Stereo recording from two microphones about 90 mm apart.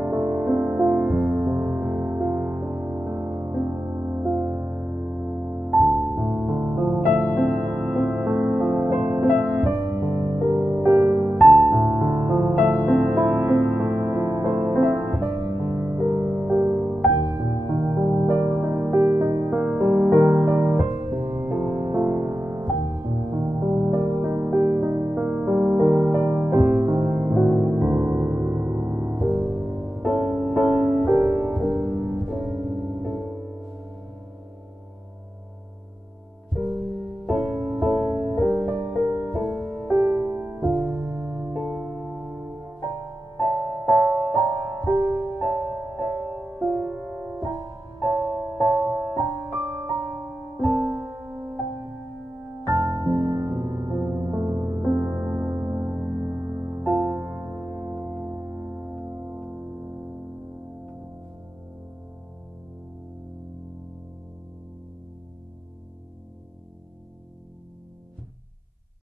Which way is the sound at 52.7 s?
30° right (ahead or behind).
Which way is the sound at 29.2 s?
30° right (ahead or behind).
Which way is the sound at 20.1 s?
40° right (ahead or behind).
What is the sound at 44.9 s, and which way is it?
Music, 35° right (ahead or behind).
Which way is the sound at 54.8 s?
25° right (ahead or behind).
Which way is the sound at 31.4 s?
15° right (ahead or behind).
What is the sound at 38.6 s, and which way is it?
Music, 45° right (ahead or behind).